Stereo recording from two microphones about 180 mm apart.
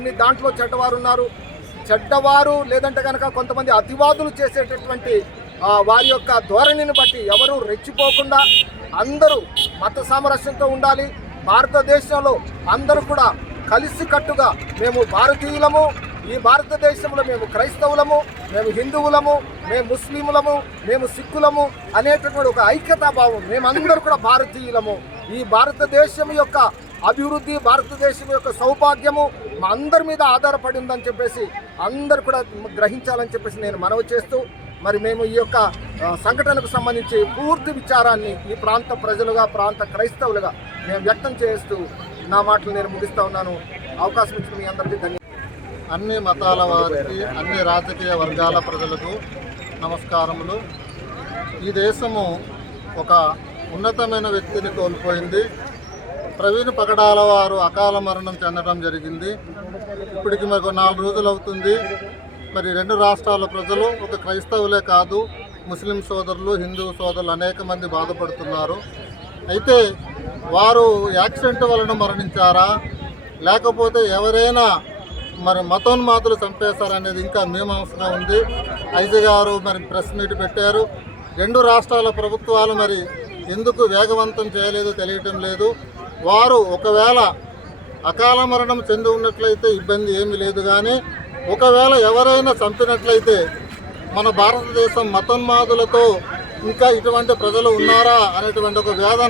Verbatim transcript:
దాంట్లో చెడ్డవారు ఉన్నారు. చెడ్డవారు లేదంటే కనుక కొంతమంది అతివాదులు చేసేటటువంటి వారి యొక్క ధోరణిని బట్టి ఎవరు రెచ్చిపోకుండా అందరూ మత సామరస్యంతో ఉండాలి. భారతదేశంలో అందరూ కూడా కలిసికట్టుగా మేము భారతీయులము, ఈ భారతదేశంలో మేము క్రైస్తవులము, మేము హిందువులము, మేము ముస్లింలము, మేము సిక్కులము అనేటటువంటి ఒక ఐక్యతాభావం, మేమందరూ కూడా భారతీయులము. ఈ భారతదేశం యొక్క అభివృద్ధి, భారతదేశం యొక్క సౌభాగ్యము మా అందరి మీద ఆధారపడి ఉందని చెప్పేసి అందరూ కూడా గ్రహించాలని చెప్పేసి నేను మనవి చేస్తూ, మరి మేము ఈ యొక్క సంఘటనకు సంబంధించి పూర్తి విచారాన్ని ఈ ప్రాంత ప్రజలుగా, ప్రాంత క్రైస్తవులుగా మేము వ్యక్తం చేస్తూ నా మాటలు నేను ముగిస్తూ ఉన్నాను. అవకాశం ఇచ్చిన మీ అందరికీ ధన్యవాదాలు. అన్ని మతాల వారికి, అన్ని రాజకీయ వర్గాల ప్రజలకు నమస్కారములు. ఈ దేశము ఒక ఉన్నతమైన వ్యక్తిని కోల్పోయింది. ప్రవీణ్ పగడాల వారు అకాల మరణం చెందడం జరిగింది. ఇప్పటికి మరి నాలుగు రోజులు అవుతుంది. మరి రెండు రాష్ట్రాల ప్రజలు, ఒక క్రైస్తవులే కాదు, ముస్లిం సోదరులు, హిందూ సోదరులు అనేక మంది బాధపడుతున్నారు. అయితే వారు యాక్సిడెంట్ వలన మరణించారా, లేకపోతే ఎవరైనా మరి మతోన్మాదులు చంపేశారనేది ఇంకా మీమాంసగా ఉంది. ఐజీ గారు మరి ప్రెస్ మీట్ పెట్టారు. రెండు రాష్ట్రాల ప్రభుత్వాలు మరి ఎందుకు వేగవంతం చేయలేదో తెలియటం లేదు. వారు ఒకవేళ అకాల మరణం చెంది ఉన్నట్లయితే ఇబ్బంది ఏమీ లేదు, కానీ ఒకవేళ ఎవరైనా చంపినట్లయితే మన భారతదేశం మతోన్మాదులతో ఇంకా ఇటువంటి ప్రజలు ఉన్నారా అనేటువంటి ఒక వేదన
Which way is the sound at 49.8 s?
30° left (ahead or behind).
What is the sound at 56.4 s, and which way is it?
A man's voice, 30° left (ahead or behind).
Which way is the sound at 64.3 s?
25° left (ahead or behind).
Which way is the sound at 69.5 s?
25° left (ahead or behind).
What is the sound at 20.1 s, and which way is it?
Speech, 25° left (ahead or behind).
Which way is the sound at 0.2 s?
30° left (ahead or behind).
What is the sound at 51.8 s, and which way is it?
A man's voice, 30° left (ahead or behind).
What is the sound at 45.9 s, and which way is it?
Speech, 30° left (ahead or behind).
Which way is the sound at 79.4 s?
30° left (ahead or behind).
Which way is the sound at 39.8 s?
25° left (ahead or behind).